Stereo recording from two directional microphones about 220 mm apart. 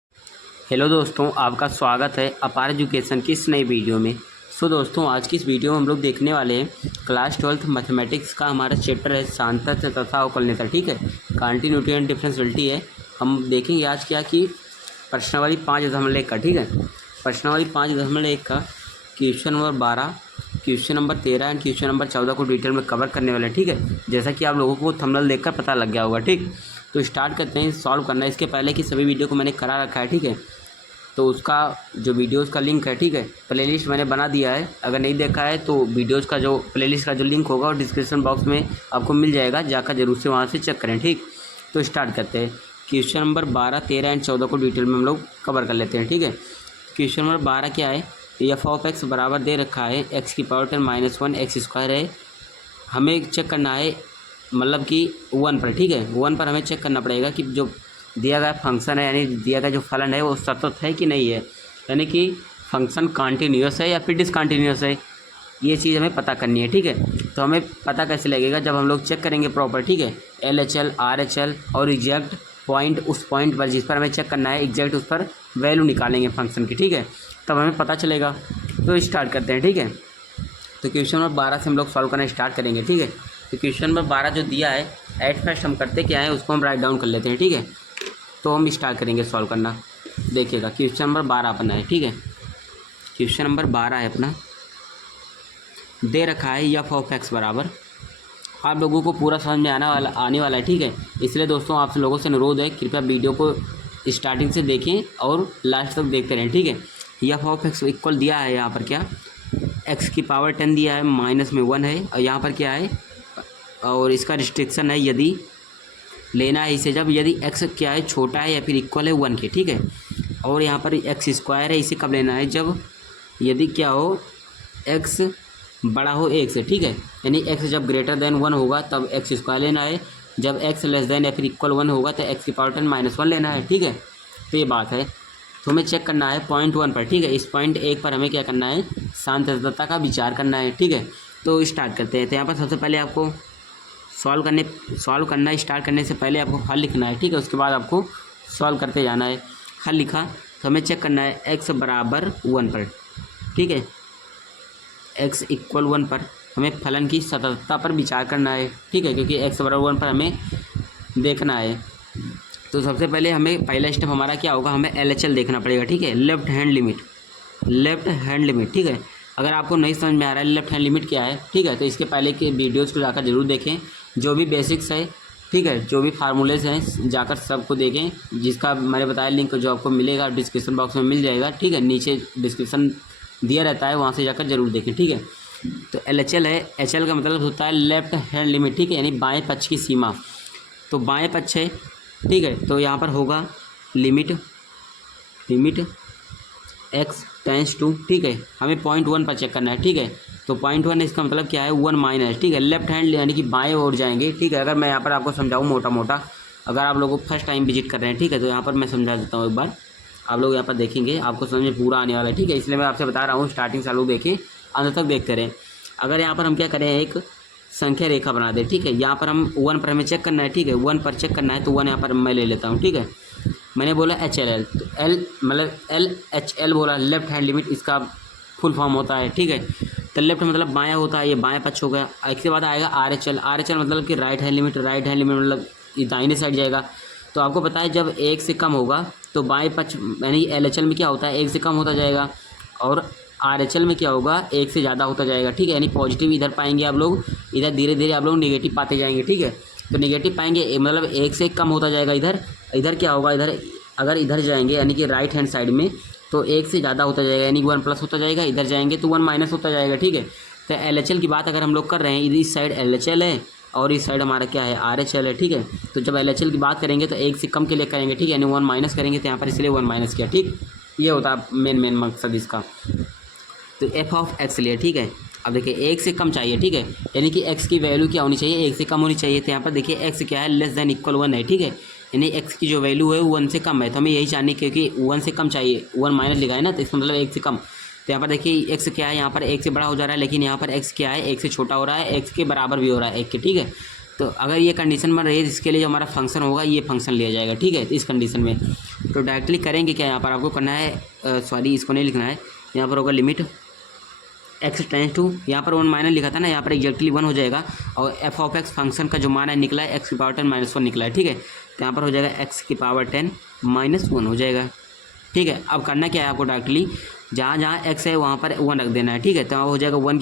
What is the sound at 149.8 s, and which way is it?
Speech, 35° left (ahead or behind).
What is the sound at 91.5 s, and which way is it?
A man's voice, 25° left (ahead or behind).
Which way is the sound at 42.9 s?
30° left (ahead or behind).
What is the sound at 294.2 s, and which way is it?
A man's voice, 35° left (ahead or behind).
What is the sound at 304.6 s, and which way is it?
Speech, 35° left (ahead or behind).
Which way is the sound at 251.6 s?
20° left (ahead or behind).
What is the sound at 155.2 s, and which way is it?
Speech, 35° left (ahead or behind).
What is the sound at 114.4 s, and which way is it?
Speech, 35° left (ahead or behind).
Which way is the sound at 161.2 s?
20° left (ahead or behind).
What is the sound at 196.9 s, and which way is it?
Speech, 25° left (ahead or behind).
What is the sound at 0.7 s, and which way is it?
Speech, 10° left (ahead or behind).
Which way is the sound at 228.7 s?
20° left (ahead or behind).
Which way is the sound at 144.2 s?
35° left (ahead or behind).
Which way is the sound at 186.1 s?
35° left (ahead or behind).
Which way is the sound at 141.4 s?
40° left (ahead or behind).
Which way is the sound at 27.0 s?
15° left (ahead or behind).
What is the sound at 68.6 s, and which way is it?
A man's voice, 10° left (ahead or behind).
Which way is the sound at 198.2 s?
30° left (ahead or behind).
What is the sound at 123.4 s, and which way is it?
Speech, 30° left (ahead or behind).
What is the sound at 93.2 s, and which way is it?
Speech, 40° left (ahead or behind).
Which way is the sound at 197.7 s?
10° left (ahead or behind).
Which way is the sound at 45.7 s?
15° left (ahead or behind).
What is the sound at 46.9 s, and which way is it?
A man's voice, 30° left (ahead or behind).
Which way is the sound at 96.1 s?
45° left (ahead or behind).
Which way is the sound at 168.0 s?
35° left (ahead or behind).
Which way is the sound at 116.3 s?
35° left (ahead or behind).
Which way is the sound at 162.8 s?
40° left (ahead or behind).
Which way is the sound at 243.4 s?
20° left (ahead or behind).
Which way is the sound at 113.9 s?
35° left (ahead or behind).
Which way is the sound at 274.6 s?
35° left (ahead or behind).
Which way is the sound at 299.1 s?
40° left (ahead or behind).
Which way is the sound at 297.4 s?
25° left (ahead or behind).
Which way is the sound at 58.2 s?
10° left (ahead or behind).